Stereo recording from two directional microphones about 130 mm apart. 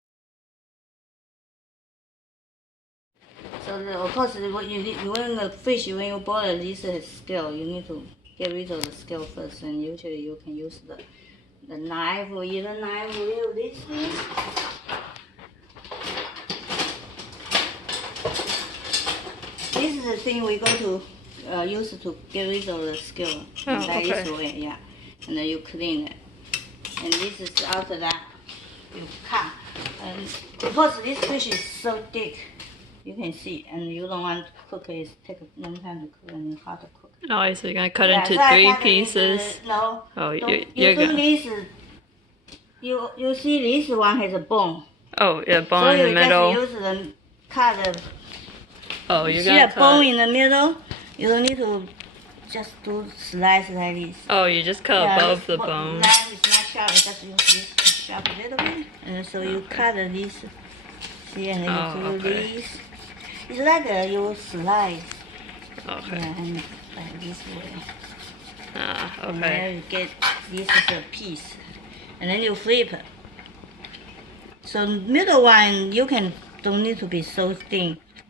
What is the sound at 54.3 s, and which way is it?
Speech, 45° right (ahead or behind).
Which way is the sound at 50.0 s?
70° right (ahead or behind).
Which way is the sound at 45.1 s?
20° right (ahead or behind).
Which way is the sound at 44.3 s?
10° left (ahead or behind).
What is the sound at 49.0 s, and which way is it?
Speech, 35° right (ahead or behind).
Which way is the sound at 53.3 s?
90° right.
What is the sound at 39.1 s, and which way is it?
Speech, 45° right (ahead or behind).